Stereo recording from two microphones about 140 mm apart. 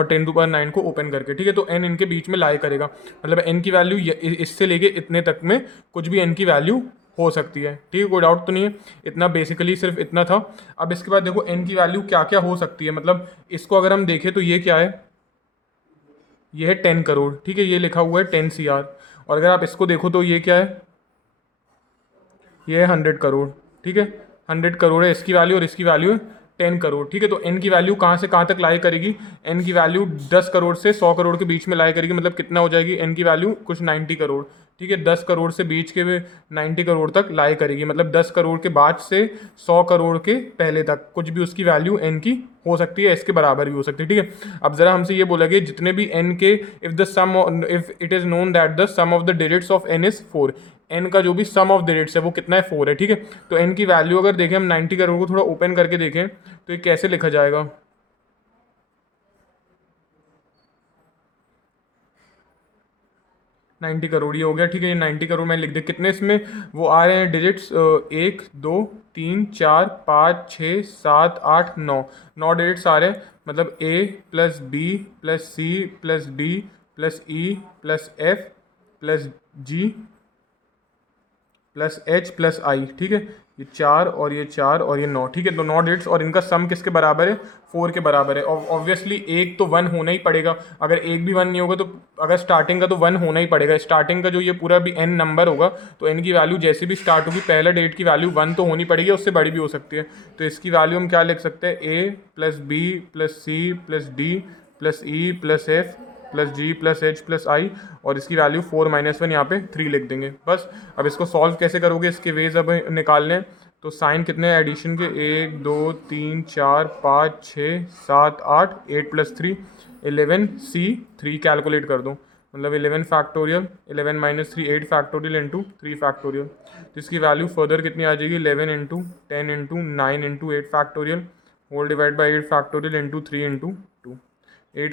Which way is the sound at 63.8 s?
35° left (ahead or behind).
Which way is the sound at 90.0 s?
35° left (ahead or behind).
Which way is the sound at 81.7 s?
30° left (ahead or behind).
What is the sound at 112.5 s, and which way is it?
Speech, 30° left (ahead or behind).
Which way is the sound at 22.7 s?
35° left (ahead or behind).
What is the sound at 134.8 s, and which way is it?
Speech, 30° left (ahead or behind).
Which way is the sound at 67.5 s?
40° left (ahead or behind).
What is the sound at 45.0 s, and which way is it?
Speech, 40° left (ahead or behind).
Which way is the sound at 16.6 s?
40° left (ahead or behind).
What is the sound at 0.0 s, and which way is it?
Speech, 45° left (ahead or behind).